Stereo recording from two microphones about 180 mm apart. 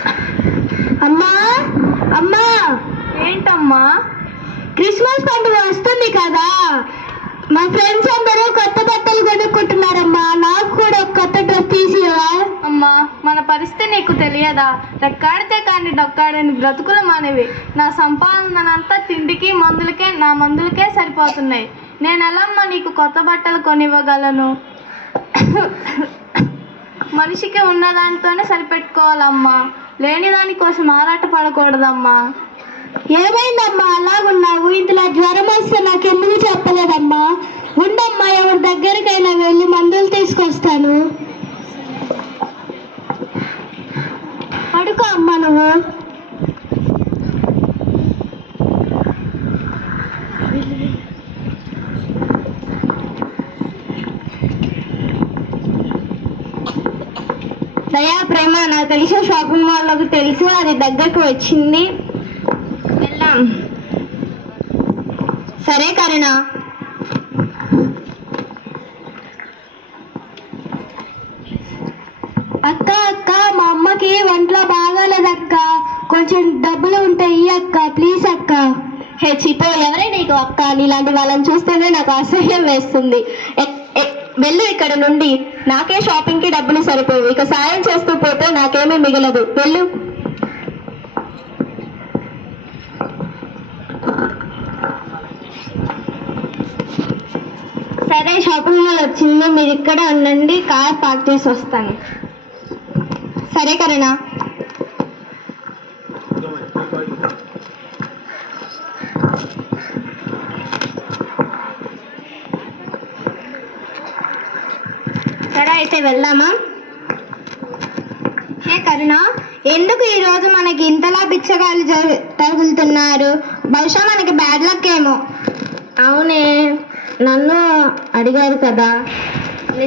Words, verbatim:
అమ్మా అమ్మా ఏంటమ్మా? క్రిస్మస్ పండుగ వస్తుంది కదా, మా ఫ్రెండ్స్ అందరూ కొత్త బట్టలు కొనుక్కుంటున్నారమ్మా. నాకు కూడా ఒక కొత్త డ్రెస్ తీసివా? అమ్మా మన పరిస్థితి నీకు తెలియదా? రెక్కాడితే కానీ డొక్కాడని బ్రతుకులు మానేవి. నా సంపాదనంతా తిండికి మందులకే నా మందులకే సరిపోతున్నాయి. నేను ఎలామ్మా నీకు కొత్త బట్టలు కొనివ్వగలను? మనిషికి ఉన్నదానితోనే సరిపెట్టుకోవాలమ్మా, లేని దానికోసం ఆరాట పడకూడదమ్మా. ఏమైందమ్మా అలాగున్నావు? ఇంతలా జ్వరం వస్తే నాకెందుకు చెప్పలేదమ్మా? ఉండమ్మా, ఎవరి దగ్గరికైనా వెళ్ళి మందులు తీసుకొస్తాను. పడుకో అమ్మా నువ్వు. దయా ప్రేమ నాకు తెలిసిన షాపింగ్ మాల్లోకి తెలుసు, అది దగ్గరకు వచ్చింది, వెళ్దాం. సరే కరుణ. అక్క అక్క మా అమ్మకి ఒంట్లో బాగాలేదక్క, కొంచెం డబ్బులు ఉంటాయి అక్క, ప్లీజ్ అక్క. హే చిపో, ఎవరే నీకు అక్క? నీలాంటి వాళ్ళని చూస్తేనే నాకు అసహ్యం వేస్తుంది. వెళ్ళు ఇక్కడ నుండి. నాకే షాపింగ్ కి డబ్బులు సరిపోవు, ఇక సాయం చేస్తూ పోతే నాకేమీ మిగలదు. వెళ్ళు. సరే షాపింగ్ మాల్ వచ్చింది, మీరు ఇక్కడ ఉండండి, కార్ పార్క్ చేసి వస్తాను. సరే కరుణ. సరే అయితే వెళ్దామా? హే కరుణ, ఎందుకు ఈరోజు మనకి ఇంతలా బిచ్చగాళ్ళు తగులుతున్నారు? బహుశా మనకి బ్యాడ్ లక్ ఏమో. అవునే, నన్ను అడిగారు కదా.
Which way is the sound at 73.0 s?
60° right (ahead or behind).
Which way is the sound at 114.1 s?
40° right (ahead or behind).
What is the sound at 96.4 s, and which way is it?
Fireworks, 30° right (ahead or behind).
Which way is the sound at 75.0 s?
30° right (ahead or behind).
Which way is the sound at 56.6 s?
30° right (ahead or behind).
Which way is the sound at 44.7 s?
35° right (ahead or behind).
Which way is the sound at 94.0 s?
30° right (ahead or behind).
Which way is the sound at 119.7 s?
35° right (ahead or behind).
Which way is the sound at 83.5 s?
25° right (ahead or behind).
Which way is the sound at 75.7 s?
30° right (ahead or behind).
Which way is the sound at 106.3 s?
25° right (ahead or behind).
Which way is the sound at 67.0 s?
35° right (ahead or behind).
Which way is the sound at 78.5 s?
25° right (ahead or behind).